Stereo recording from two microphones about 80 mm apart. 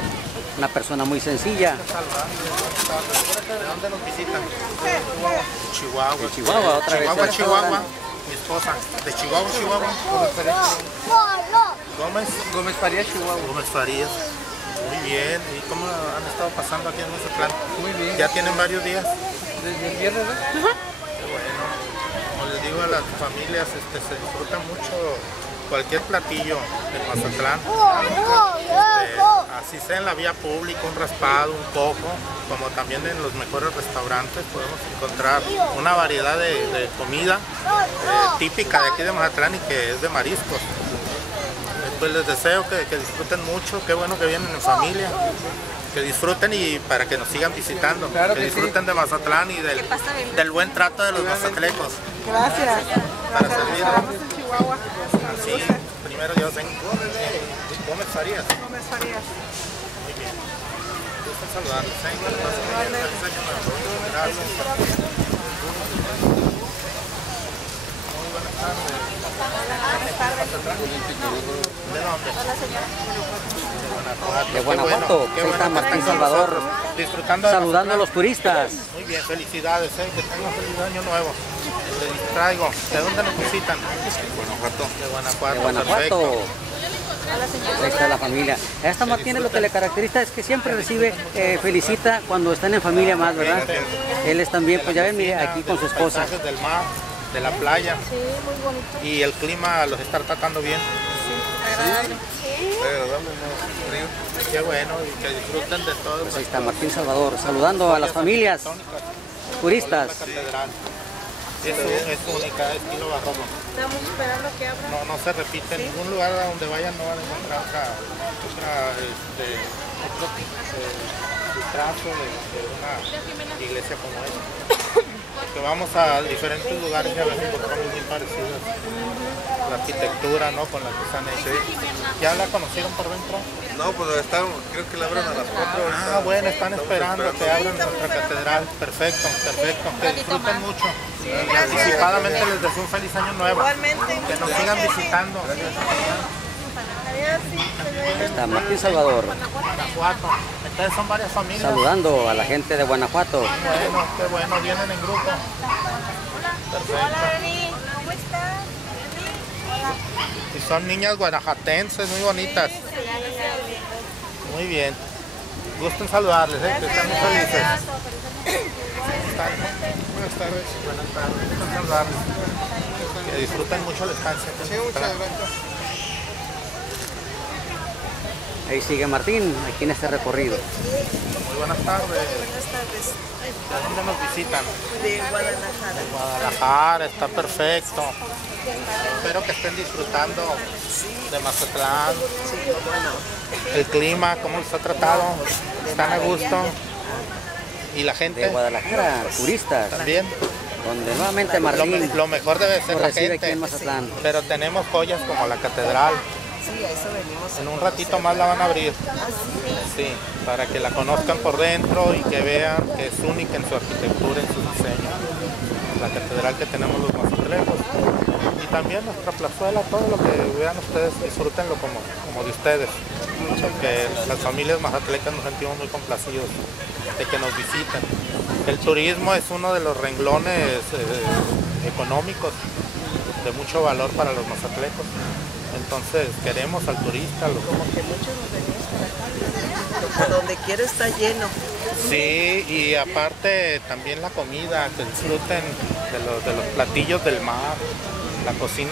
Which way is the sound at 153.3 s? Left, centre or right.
Centre.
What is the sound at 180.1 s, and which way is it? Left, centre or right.
Speech, centre.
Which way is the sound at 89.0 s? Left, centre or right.
Centre.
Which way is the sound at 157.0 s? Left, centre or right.
Centre.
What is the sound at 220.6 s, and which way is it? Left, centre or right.
Speech, centre.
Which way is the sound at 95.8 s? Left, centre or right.
Centre.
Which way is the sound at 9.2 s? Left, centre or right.
Centre.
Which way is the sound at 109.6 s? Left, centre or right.
Right.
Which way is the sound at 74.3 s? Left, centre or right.
Centre.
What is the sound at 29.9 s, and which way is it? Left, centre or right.
Speech, centre.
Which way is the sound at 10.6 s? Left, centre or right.
Left.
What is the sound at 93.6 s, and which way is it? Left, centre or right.
Speech, centre.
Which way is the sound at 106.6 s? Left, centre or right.
Centre.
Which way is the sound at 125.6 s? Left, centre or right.
Centre.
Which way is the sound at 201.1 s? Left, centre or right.
Centre.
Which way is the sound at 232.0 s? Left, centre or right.
Centre.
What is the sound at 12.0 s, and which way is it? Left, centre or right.
Speech, centre.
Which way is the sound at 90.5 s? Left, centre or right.
Right.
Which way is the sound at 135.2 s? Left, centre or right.
Centre.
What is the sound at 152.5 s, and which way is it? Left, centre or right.
Speech, right.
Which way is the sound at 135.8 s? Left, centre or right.
Centre.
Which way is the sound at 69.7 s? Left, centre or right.
Centre.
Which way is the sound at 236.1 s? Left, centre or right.
Centre.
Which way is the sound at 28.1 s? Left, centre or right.
Left.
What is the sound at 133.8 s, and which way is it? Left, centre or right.
Speech, centre.